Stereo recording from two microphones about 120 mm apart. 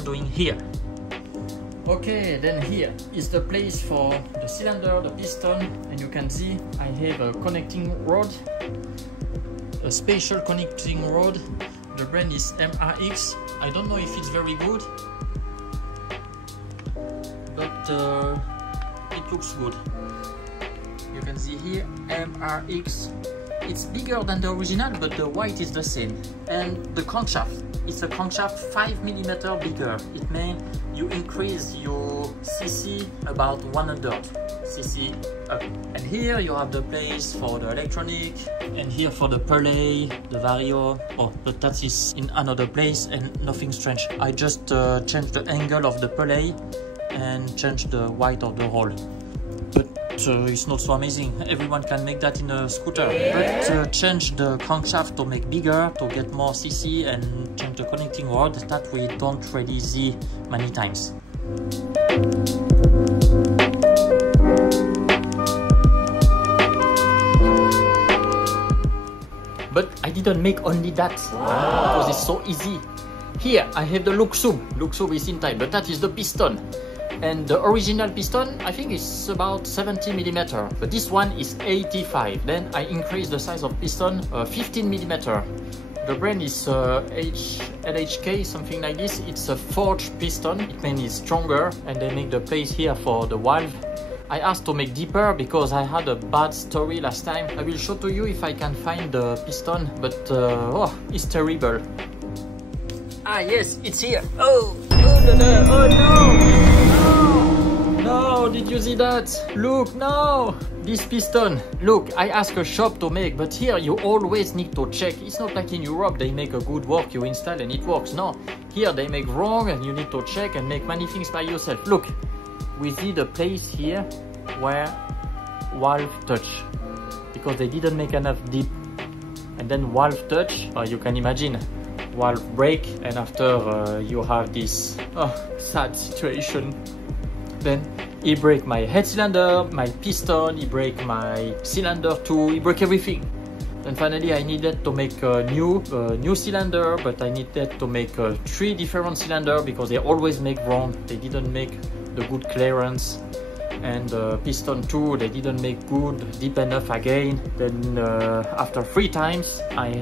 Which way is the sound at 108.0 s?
Centre (ahead or behind).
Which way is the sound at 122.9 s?
10° right (ahead or behind).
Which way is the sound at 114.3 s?
Centre (ahead or behind).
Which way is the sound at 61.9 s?
Centre (ahead or behind).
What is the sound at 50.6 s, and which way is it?
Speech, 50° right (ahead or behind).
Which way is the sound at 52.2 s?
45° right (ahead or behind).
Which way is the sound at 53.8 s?
40° right (ahead or behind).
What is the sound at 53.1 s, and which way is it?
Speech, centre (ahead or behind).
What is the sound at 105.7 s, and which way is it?
Speech, centre (ahead or behind).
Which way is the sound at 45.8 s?
35° right (ahead or behind).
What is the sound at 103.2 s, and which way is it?
Speech, 15° right (ahead or behind).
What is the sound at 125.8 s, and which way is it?
Speech, centre (ahead or behind).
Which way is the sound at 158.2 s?
Centre (ahead or behind).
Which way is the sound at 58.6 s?
30° right (ahead or behind).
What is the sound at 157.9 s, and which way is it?
Music, 15° left (ahead or behind).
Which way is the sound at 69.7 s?
5° left (ahead or behind).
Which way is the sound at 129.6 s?
10° right (ahead or behind).